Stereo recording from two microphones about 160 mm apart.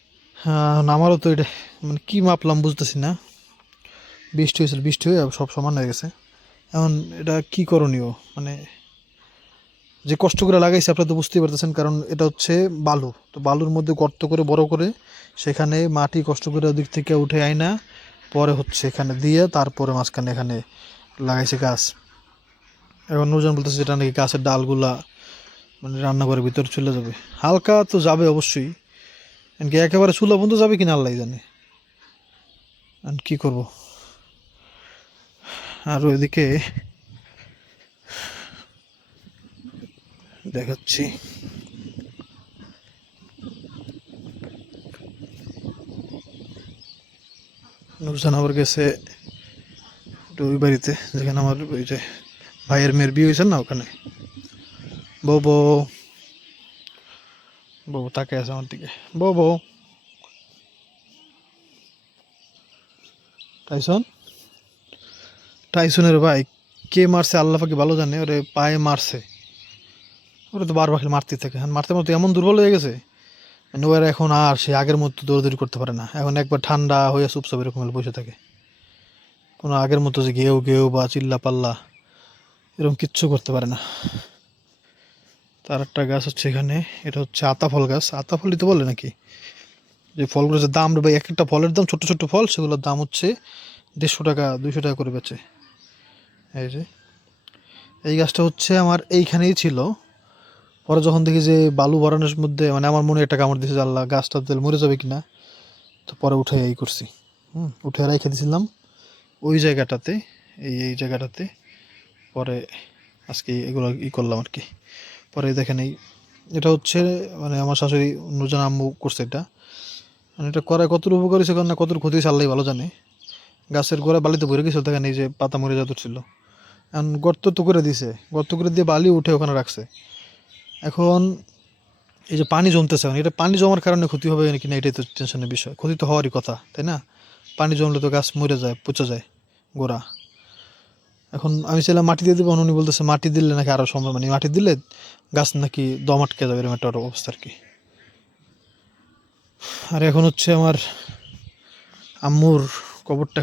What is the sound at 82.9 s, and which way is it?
Speech, 30° right (ahead or behind).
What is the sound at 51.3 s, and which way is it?
A man's voice, 5° right (ahead or behind).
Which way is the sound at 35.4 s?
5° right (ahead or behind).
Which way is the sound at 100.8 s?
20° right (ahead or behind).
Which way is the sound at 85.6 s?
Centre (ahead or behind).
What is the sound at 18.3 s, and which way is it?
Speech, 15° right (ahead or behind).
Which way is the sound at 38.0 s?
Centre (ahead or behind).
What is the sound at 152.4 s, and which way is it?
Speech, 20° right (ahead or behind).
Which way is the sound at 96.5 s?
5° left (ahead or behind).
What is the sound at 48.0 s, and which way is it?
A man's voice, centre (ahead or behind).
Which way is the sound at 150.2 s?
30° right (ahead or behind).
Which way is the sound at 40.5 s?
20° right (ahead or behind).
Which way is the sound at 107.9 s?
30° right (ahead or behind).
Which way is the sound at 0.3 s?
10° right (ahead or behind).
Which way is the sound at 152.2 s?
5° right (ahead or behind).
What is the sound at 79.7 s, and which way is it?
Speech, 15° right (ahead or behind).